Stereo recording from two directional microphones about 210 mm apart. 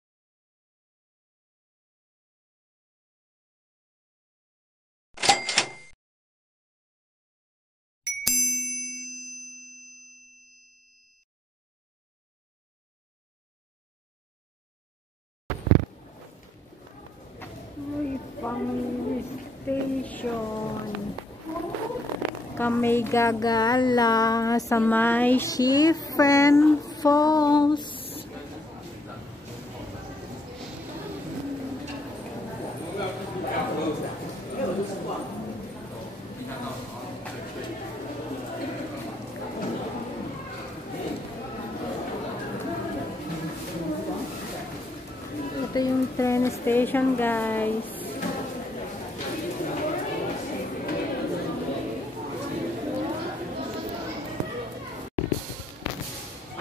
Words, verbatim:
Pang station. Kami gagala sa may Chieftain Falls. Ito yung train station, guys.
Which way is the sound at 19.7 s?
10° left (ahead or behind).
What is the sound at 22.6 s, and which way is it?
A woman's voice, 10° left (ahead or behind).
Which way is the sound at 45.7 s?
15° left (ahead or behind).